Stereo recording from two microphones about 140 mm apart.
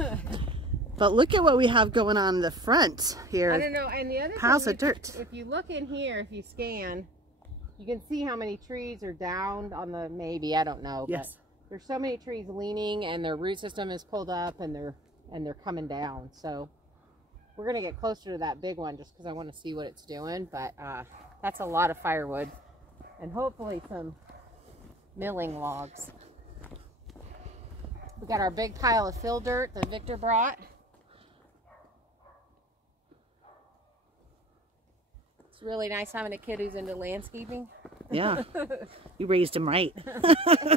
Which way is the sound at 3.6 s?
90° right.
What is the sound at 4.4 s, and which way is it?
A woman's voice, 20° right (ahead or behind).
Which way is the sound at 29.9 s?
40° right (ahead or behind).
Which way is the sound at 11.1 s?
10° right (ahead or behind).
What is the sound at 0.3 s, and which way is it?
Speech, 35° right (ahead or behind).